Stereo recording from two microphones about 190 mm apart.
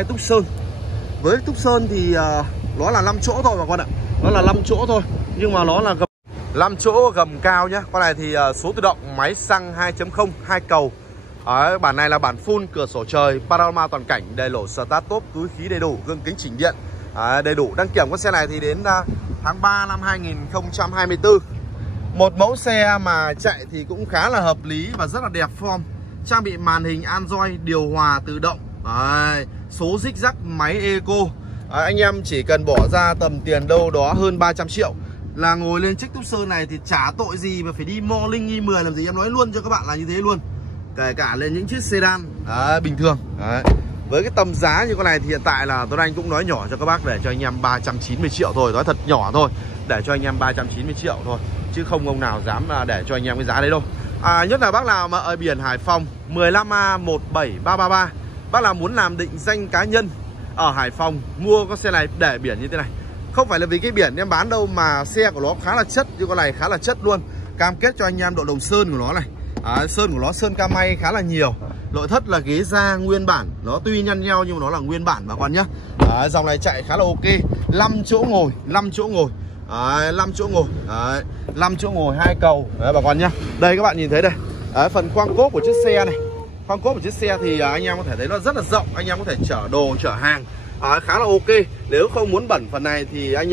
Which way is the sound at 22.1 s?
5° left (ahead or behind).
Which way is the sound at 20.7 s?
20° left (ahead or behind).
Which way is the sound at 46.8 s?
10° left (ahead or behind).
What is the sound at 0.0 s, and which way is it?
Speech, 10° left (ahead or behind).